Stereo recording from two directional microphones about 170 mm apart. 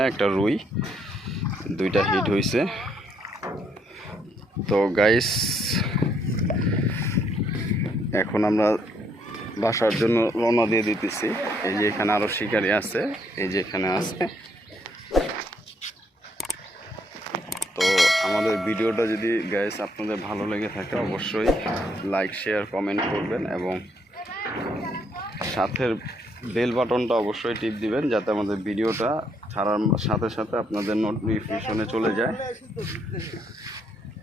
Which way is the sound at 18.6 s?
10° left (ahead or behind).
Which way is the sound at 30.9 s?
5° right (ahead or behind).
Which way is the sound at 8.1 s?
15° left (ahead or behind).